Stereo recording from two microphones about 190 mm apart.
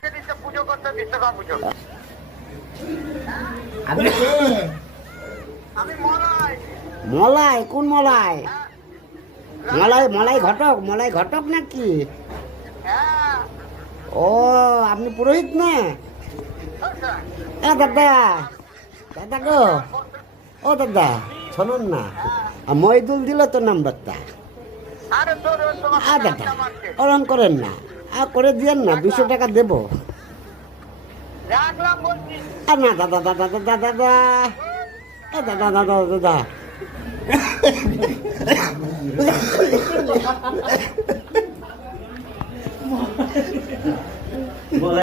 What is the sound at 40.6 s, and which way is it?
Speech, 25° right (ahead or behind).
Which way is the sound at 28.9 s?
50° right (ahead or behind).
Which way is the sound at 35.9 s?
25° right (ahead or behind).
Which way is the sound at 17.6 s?
25° right (ahead or behind).